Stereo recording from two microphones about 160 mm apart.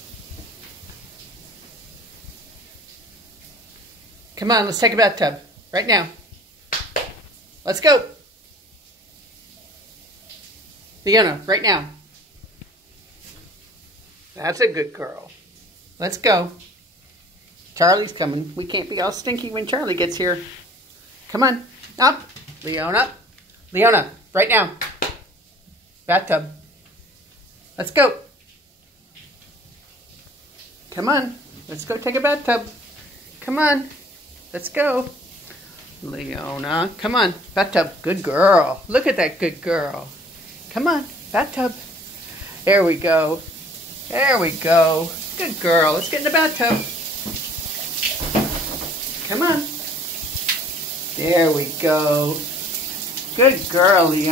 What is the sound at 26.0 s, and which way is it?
Speech, 10° right (ahead or behind).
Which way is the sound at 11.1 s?
25° right (ahead or behind).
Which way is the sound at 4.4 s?
25° right (ahead or behind).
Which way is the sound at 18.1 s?
30° right (ahead or behind).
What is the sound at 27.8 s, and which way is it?
Speech, 10° right (ahead or behind).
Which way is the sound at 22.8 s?
10° right (ahead or behind).